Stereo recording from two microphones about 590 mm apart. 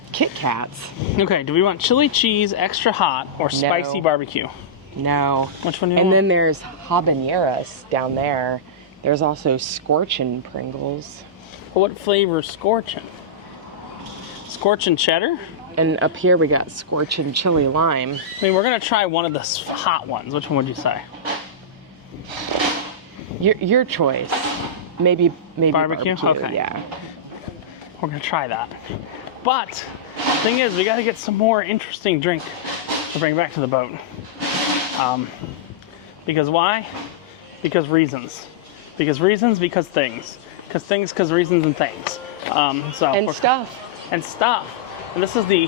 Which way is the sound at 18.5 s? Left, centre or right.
Left.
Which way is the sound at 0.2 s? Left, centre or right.
Right.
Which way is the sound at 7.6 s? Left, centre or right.
Right.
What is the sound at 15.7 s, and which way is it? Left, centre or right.
Speech, right.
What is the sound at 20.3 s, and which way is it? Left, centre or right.
Speech, left.